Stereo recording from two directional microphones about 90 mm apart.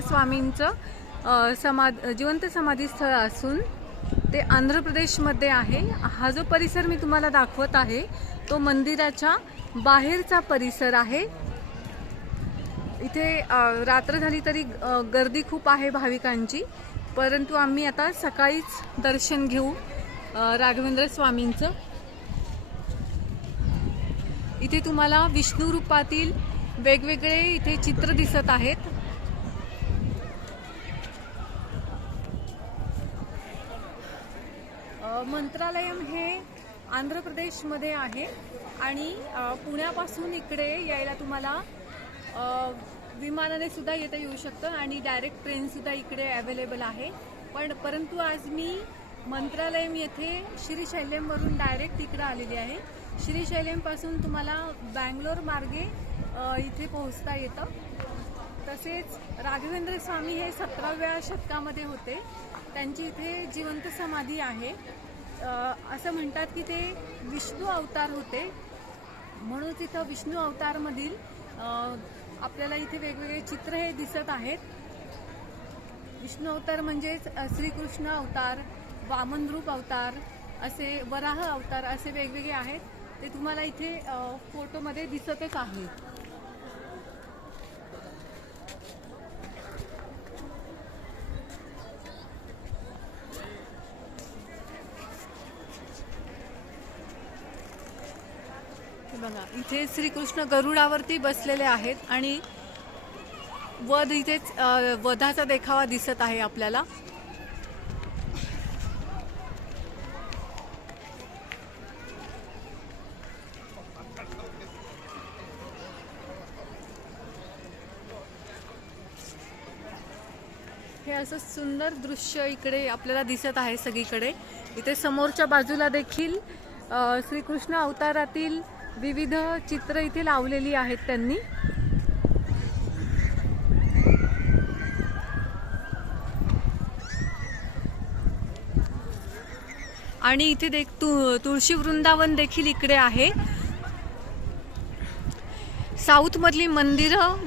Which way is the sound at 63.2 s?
35° right (ahead or behind).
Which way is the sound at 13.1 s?
30° left (ahead or behind).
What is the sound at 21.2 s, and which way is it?
A woman's voice, 90° left.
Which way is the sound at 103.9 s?
30° left (ahead or behind).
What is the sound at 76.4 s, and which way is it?
A woman's voice, 40° right (ahead or behind).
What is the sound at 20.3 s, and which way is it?
Speech, 55° left (ahead or behind).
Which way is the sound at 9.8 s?
40° left (ahead or behind).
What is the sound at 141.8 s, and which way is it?
Speech, 15° left (ahead or behind).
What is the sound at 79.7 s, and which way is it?
A woman's voice, 35° right (ahead or behind).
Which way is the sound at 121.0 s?
40° left (ahead or behind).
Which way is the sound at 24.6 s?
65° left (ahead or behind).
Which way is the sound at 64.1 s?
40° right (ahead or behind).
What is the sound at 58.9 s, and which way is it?
A woman's voice, 35° right (ahead or behind).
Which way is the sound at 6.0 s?
45° left (ahead or behind).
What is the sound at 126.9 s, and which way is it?
Speech, 15° left (ahead or behind).